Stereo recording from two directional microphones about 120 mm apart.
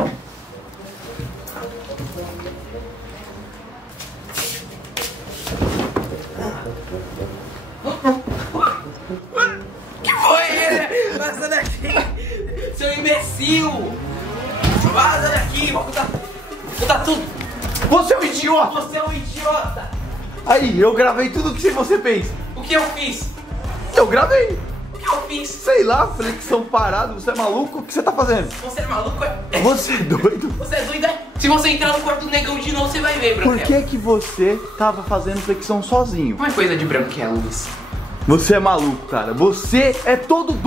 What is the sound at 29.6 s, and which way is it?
Speech, 25° left (ahead or behind).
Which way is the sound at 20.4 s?
15° left (ahead or behind).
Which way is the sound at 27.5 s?
20° left (ahead or behind).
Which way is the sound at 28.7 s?
5° right (ahead or behind).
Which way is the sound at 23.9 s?
Centre (ahead or behind).